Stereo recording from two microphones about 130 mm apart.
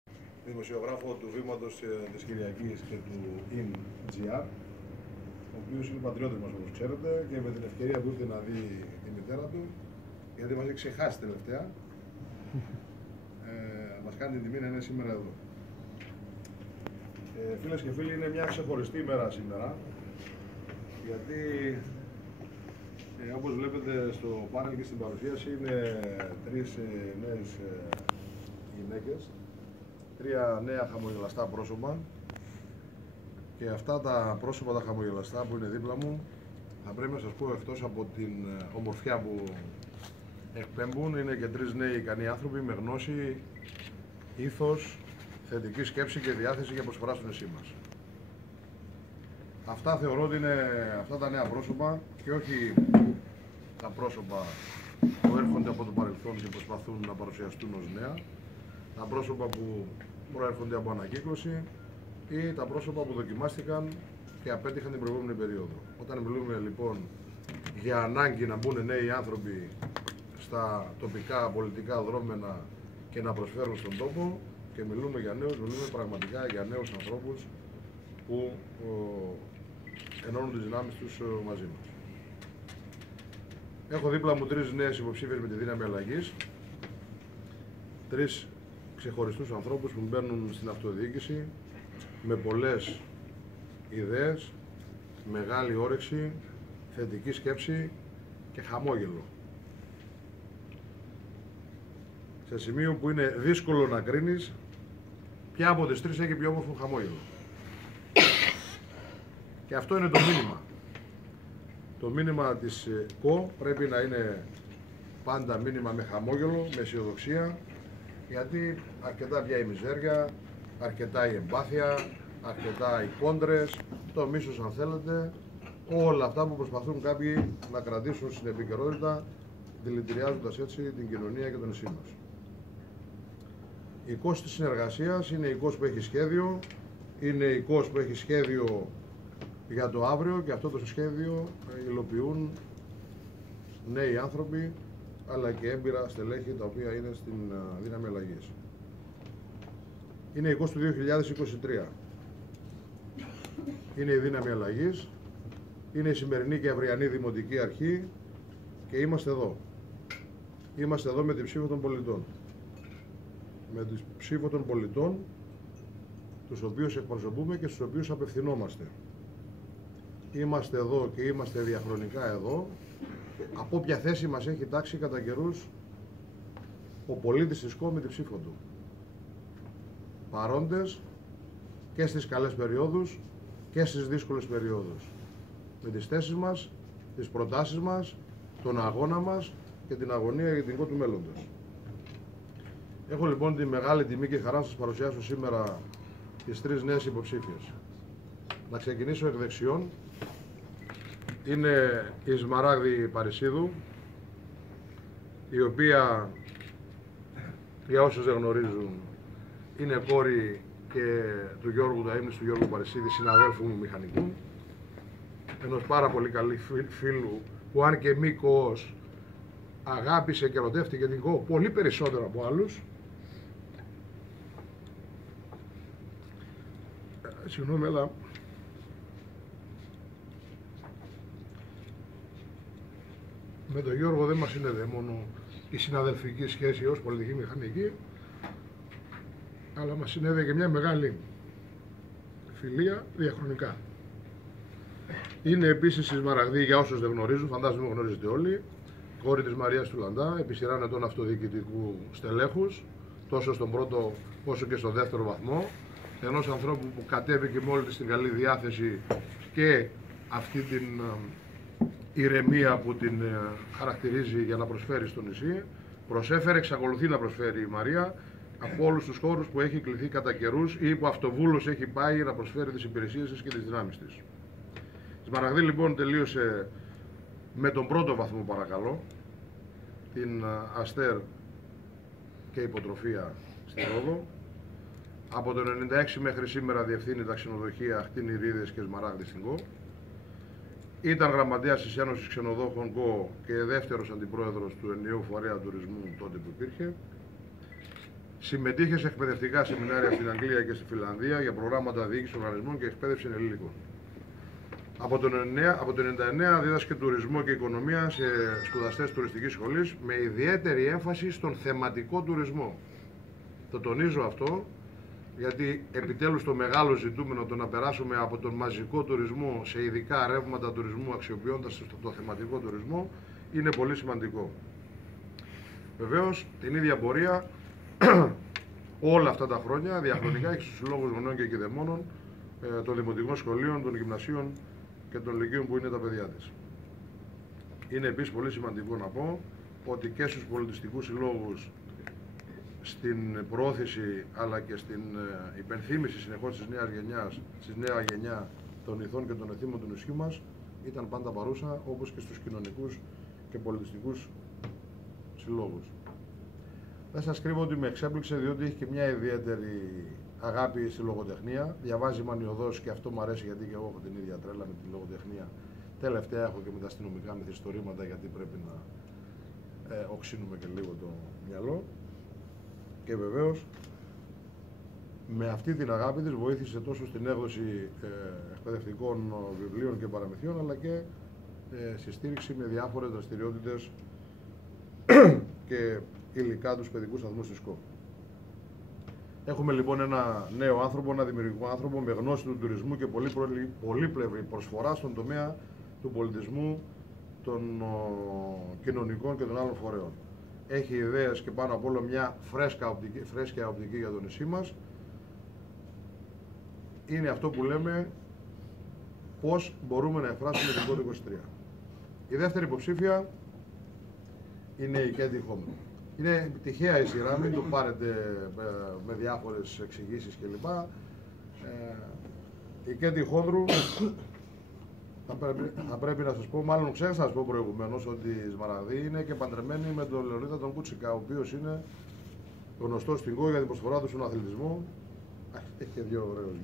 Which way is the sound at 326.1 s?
10° right (ahead or behind).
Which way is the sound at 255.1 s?
15° left (ahead or behind).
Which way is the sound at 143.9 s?
5° left (ahead or behind).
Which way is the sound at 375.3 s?
5° right (ahead or behind).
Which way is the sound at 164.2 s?
5° left (ahead or behind).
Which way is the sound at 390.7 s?
5° right (ahead or behind).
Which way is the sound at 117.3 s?
50° left (ahead or behind).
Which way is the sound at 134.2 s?
5° left (ahead or behind).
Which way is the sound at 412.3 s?
10° right (ahead or behind).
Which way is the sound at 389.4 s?
5° right (ahead or behind).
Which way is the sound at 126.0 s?
5° left (ahead or behind).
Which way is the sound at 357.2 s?
10° right (ahead or behind).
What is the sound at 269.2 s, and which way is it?
Speech, 25° left (ahead or behind).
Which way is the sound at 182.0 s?
5° left (ahead or behind).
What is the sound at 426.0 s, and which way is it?
Speech, 20° left (ahead or behind).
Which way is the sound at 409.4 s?
10° right (ahead or behind).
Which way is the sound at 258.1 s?
10° right (ahead or behind).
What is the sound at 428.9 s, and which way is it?
A man's voice, 15° left (ahead or behind).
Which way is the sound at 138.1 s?
5° left (ahead or behind).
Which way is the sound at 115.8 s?
25° left (ahead or behind).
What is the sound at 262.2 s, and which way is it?
A man's voice, 5° right (ahead or behind).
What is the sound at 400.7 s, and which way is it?
Speech, 5° right (ahead or behind).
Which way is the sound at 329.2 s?
15° right (ahead or behind).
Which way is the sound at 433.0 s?
5° left (ahead or behind).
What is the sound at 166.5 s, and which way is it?
A man's voice, 5° left (ahead or behind).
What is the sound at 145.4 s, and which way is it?
Speech, 10° left (ahead or behind).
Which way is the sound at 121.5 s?
35° left (ahead or behind).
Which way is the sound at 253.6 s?
10° left (ahead or behind).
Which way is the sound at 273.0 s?
5° right (ahead or behind).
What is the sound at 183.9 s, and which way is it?
Speech, 5° left (ahead or behind).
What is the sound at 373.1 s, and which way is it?
A man's voice, 5° right (ahead or behind).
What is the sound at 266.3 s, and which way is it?
A man's voice, 10° right (ahead or behind).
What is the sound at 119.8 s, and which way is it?
Speech, 30° left (ahead or behind).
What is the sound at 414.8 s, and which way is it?
Speech, 30° left (ahead or behind).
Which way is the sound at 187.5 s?
10° left (ahead or behind).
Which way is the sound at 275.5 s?
10° right (ahead or behind).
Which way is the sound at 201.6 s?
15° right (ahead or behind).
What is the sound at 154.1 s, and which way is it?
A man's voice, 5° left (ahead or behind).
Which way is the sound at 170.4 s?
5° left (ahead or behind).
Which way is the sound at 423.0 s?
15° left (ahead or behind).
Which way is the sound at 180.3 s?
5° left (ahead or behind).